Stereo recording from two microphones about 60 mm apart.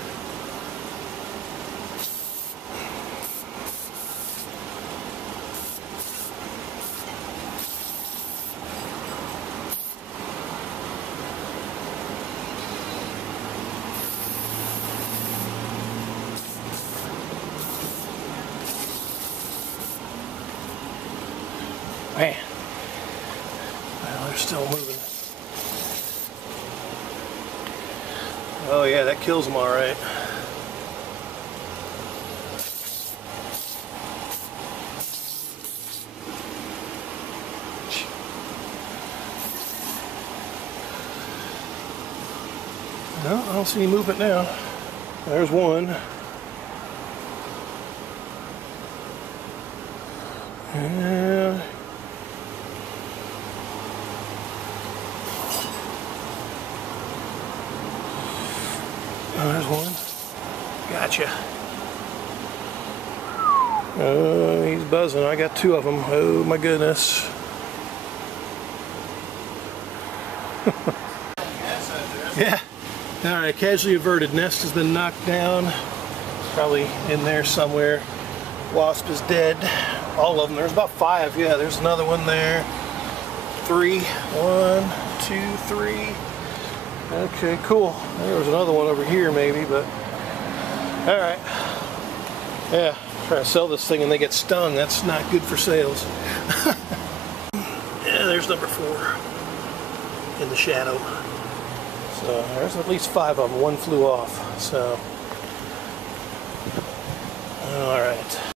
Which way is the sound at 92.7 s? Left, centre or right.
Centre.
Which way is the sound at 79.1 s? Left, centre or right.
Centre.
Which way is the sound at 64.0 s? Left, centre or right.
Left.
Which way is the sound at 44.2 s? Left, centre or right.
Centre.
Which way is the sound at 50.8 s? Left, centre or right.
Left.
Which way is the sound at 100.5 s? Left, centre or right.
Centre.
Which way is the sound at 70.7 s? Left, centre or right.
Left.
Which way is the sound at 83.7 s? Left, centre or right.
Centre.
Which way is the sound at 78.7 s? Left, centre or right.
Centre.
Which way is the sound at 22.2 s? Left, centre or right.
Centre.